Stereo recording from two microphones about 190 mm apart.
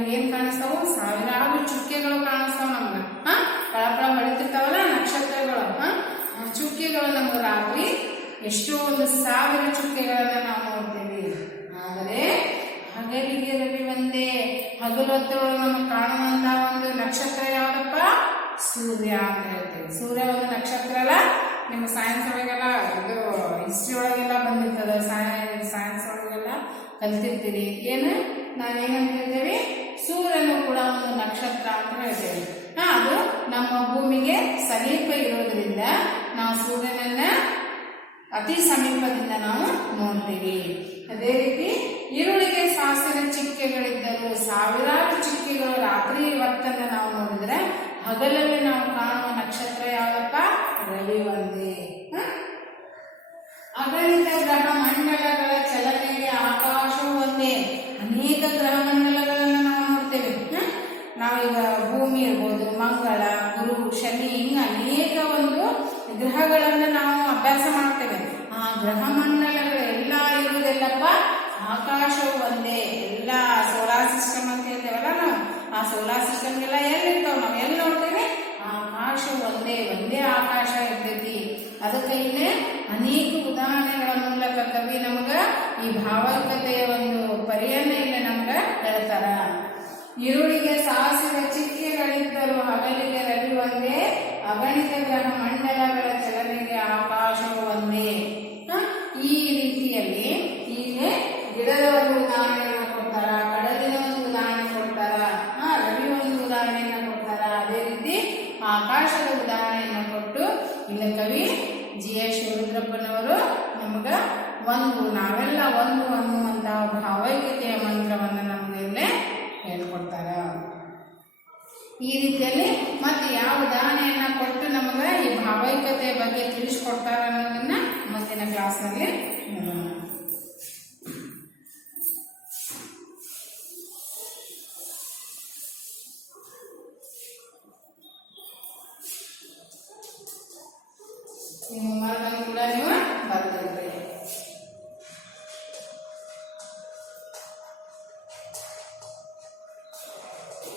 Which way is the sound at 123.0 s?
15° left (ahead or behind).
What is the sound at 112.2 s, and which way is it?
A woman's voice, centre (ahead or behind).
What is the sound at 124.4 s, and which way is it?
A woman's voice, centre (ahead or behind).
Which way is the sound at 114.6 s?
15° left (ahead or behind).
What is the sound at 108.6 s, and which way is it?
A woman's voice, centre (ahead or behind).